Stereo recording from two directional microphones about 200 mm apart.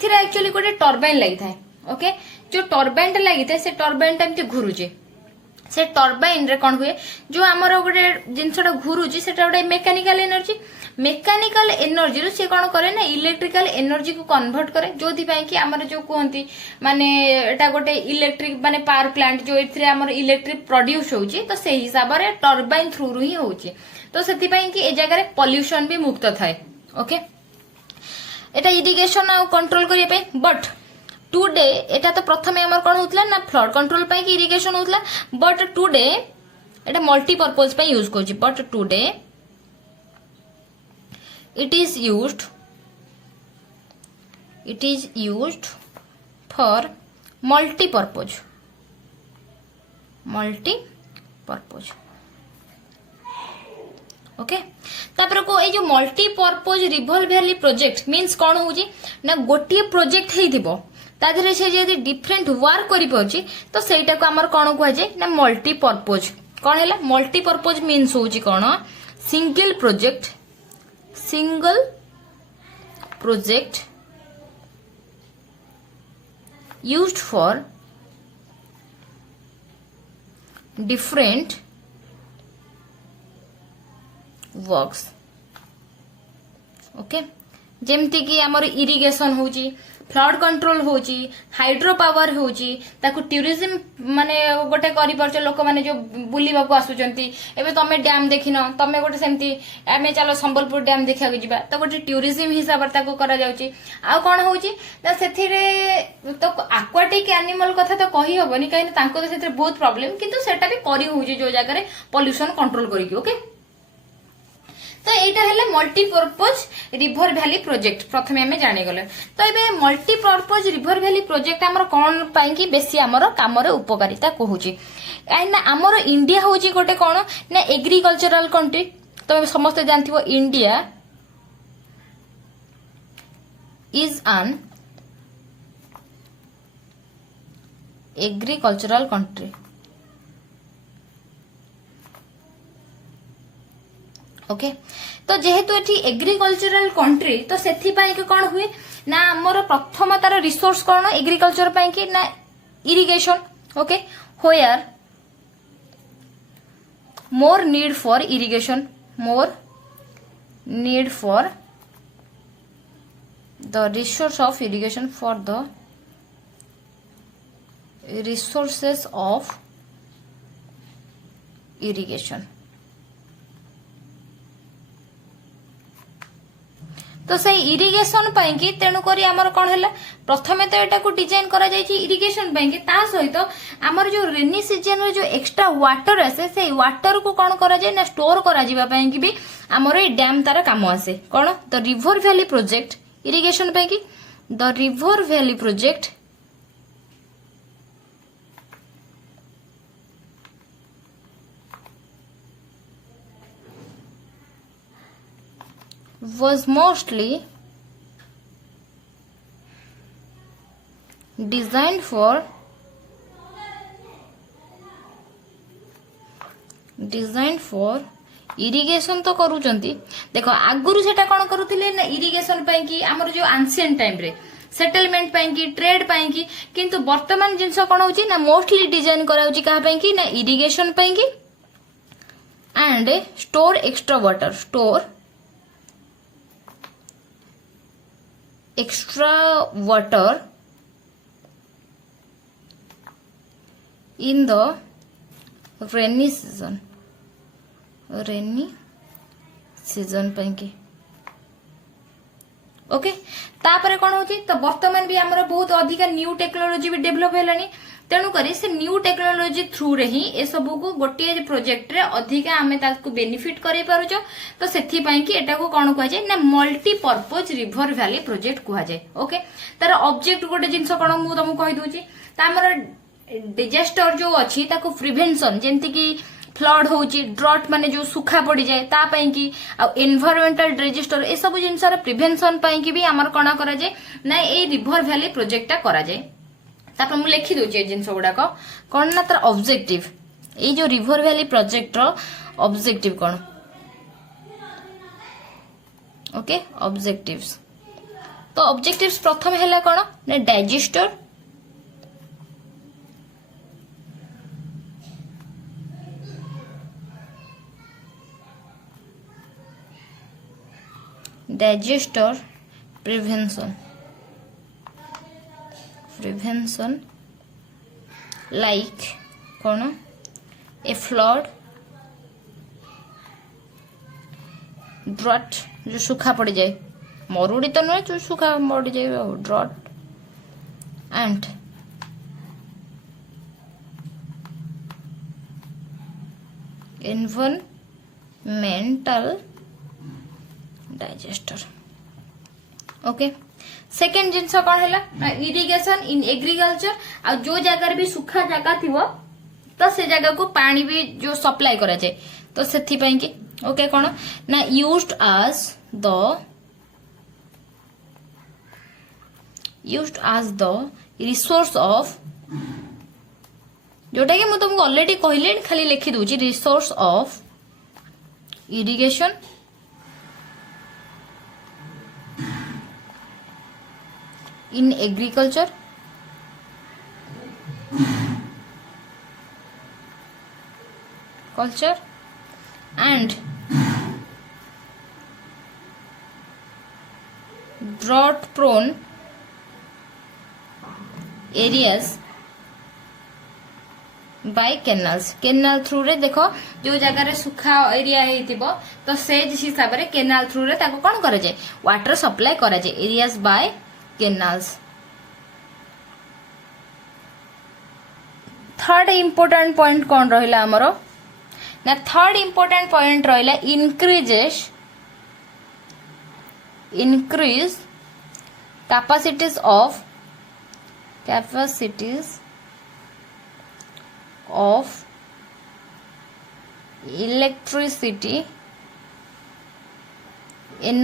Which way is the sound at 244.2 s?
25° right (ahead or behind).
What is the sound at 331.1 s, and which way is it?
A woman's voice, 20° right (ahead or behind).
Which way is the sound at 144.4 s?
20° right (ahead or behind).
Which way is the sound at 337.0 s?
30° right (ahead or behind).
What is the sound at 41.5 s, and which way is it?
A woman's voice, 20° right (ahead or behind).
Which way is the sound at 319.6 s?
35° right (ahead or behind).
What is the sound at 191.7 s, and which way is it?
A woman's voice, 20° right (ahead or behind).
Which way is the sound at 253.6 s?
20° right (ahead or behind).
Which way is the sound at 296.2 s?
25° right (ahead or behind).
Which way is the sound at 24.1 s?
10° right (ahead or behind).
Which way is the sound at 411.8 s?
30° right (ahead or behind).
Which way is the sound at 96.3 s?
10° right (ahead or behind).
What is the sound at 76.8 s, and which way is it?
A woman's voice, 15° right (ahead or behind).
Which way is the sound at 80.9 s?
20° right (ahead or behind).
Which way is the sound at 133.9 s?
20° right (ahead or behind).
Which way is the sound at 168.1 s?
20° right (ahead or behind).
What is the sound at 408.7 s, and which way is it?
A woman's voice, 15° right (ahead or behind).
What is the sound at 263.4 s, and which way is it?
A woman's voice, centre (ahead or behind).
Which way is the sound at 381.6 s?
25° right (ahead or behind).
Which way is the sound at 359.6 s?
35° right (ahead or behind).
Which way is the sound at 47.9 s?
20° right (ahead or behind).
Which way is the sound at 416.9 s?
20° right (ahead or behind).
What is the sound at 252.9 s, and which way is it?
A woman's voice, 30° right (ahead or behind).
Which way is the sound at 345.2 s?
15° right (ahead or behind).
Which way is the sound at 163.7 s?
20° right (ahead or behind).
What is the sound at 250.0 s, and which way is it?
A woman's voice, 25° right (ahead or behind).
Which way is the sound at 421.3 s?
20° right (ahead or behind).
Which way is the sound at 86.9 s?
20° right (ahead or behind).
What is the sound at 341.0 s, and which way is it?
A woman's voice, 30° right (ahead or behind).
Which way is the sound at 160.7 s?
10° right (ahead or behind).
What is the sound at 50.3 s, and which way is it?
A woman's voice, 20° right (ahead or behind).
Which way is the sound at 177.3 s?
10° right (ahead or behind).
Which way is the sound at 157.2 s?
10° right (ahead or behind).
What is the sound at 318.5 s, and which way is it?
A woman's voice, 25° right (ahead or behind).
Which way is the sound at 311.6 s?
30° right (ahead or behind).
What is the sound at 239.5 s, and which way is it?
Speech, 25° right (ahead or behind).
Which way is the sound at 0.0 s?
10° right (ahead or behind).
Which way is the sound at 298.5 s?
25° right (ahead or behind).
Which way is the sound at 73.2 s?
15° right (ahead or behind).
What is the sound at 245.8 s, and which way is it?
A woman's voice, 25° right (ahead or behind).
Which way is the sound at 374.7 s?
20° right (ahead or behind).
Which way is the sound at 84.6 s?
20° right (ahead or behind).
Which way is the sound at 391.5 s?
25° right (ahead or behind).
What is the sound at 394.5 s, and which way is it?
A woman's voice, 25° right (ahead or behind).